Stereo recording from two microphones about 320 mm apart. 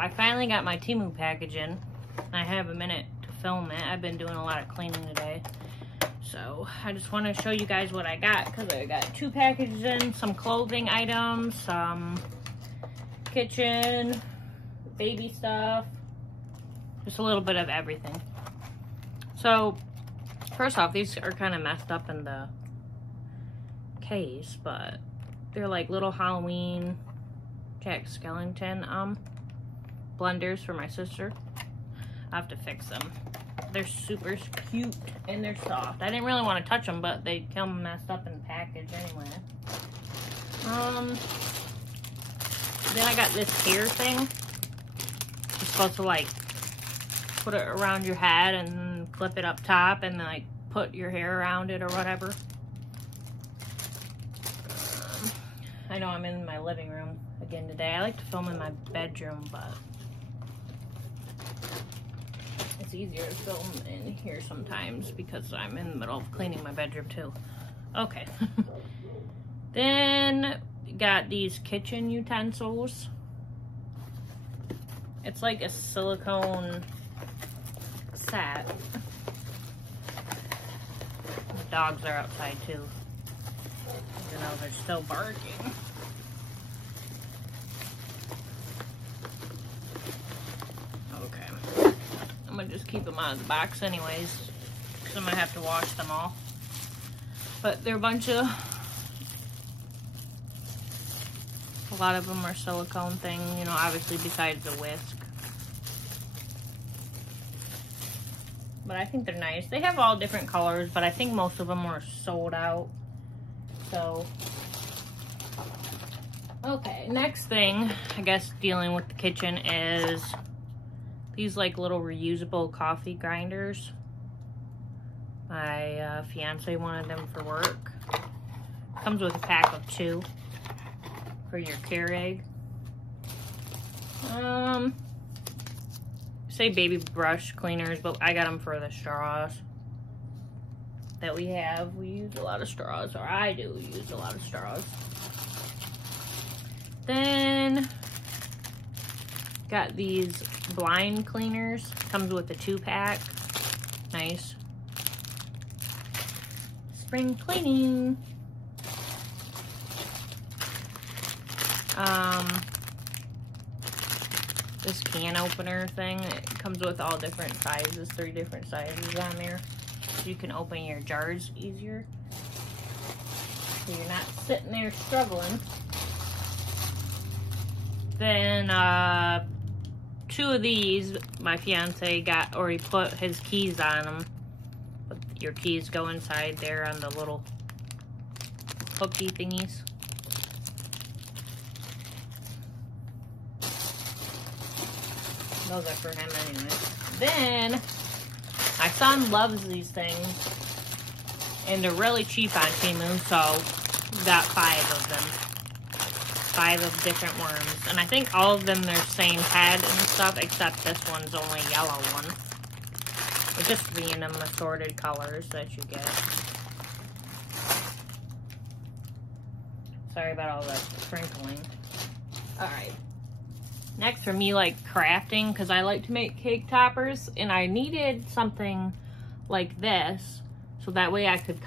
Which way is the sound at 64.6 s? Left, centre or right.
Centre.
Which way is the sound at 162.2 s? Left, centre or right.
Centre.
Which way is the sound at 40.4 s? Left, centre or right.
Centre.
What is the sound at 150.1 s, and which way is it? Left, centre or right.
Speech, centre.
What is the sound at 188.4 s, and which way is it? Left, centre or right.
Crumpling, centre.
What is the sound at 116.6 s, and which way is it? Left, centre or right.
Speech, centre.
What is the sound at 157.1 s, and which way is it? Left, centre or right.
Speech, centre.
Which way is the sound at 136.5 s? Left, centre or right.
Centre.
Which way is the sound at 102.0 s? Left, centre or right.
Centre.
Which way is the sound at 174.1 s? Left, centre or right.
Centre.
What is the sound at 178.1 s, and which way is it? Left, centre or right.
Speech, centre.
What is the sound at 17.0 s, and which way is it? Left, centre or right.
Speech, centre.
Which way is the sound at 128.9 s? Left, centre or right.
Centre.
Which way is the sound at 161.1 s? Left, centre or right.
Centre.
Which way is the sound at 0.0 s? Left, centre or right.
Centre.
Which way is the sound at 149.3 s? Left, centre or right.
Centre.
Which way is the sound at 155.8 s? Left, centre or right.
Centre.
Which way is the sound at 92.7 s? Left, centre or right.
Centre.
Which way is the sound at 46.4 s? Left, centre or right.
Centre.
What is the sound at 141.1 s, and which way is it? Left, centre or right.
Speech, centre.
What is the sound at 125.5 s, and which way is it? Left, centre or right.
Speech, centre.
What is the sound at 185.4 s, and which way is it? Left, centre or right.
Speech, centre.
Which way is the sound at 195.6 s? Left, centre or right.
Centre.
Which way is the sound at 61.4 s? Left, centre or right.
Centre.